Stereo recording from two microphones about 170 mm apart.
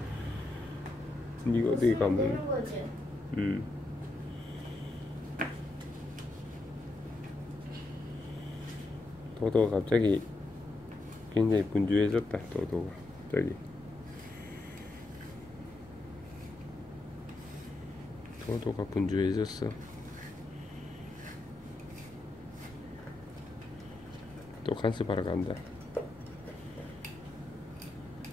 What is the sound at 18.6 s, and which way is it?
Speech, 20° left (ahead or behind).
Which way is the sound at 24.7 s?
25° left (ahead or behind).